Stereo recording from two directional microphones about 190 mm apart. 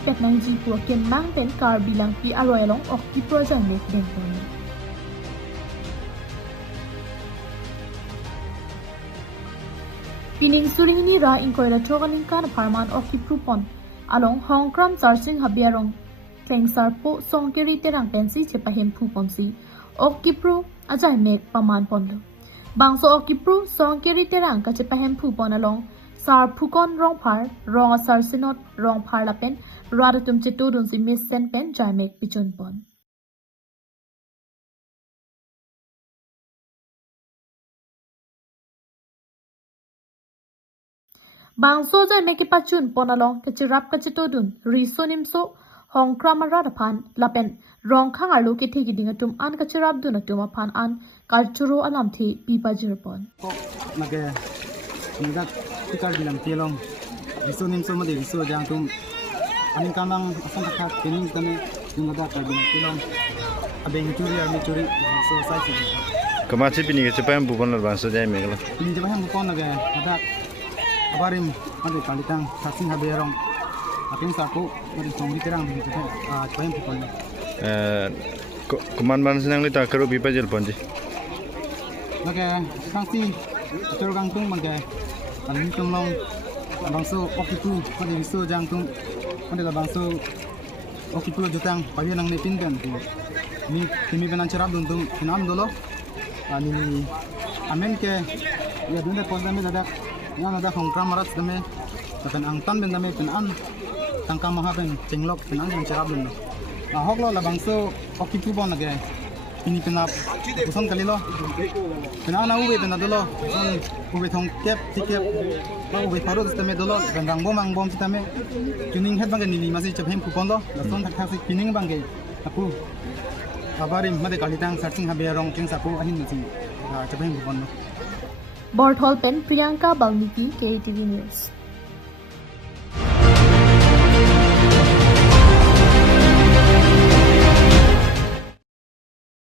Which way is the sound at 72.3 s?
30° left (ahead or behind).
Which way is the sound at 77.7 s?
Centre (ahead or behind).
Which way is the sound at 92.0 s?
30° left (ahead or behind).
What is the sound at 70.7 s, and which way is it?
Run, 65° left (ahead or behind).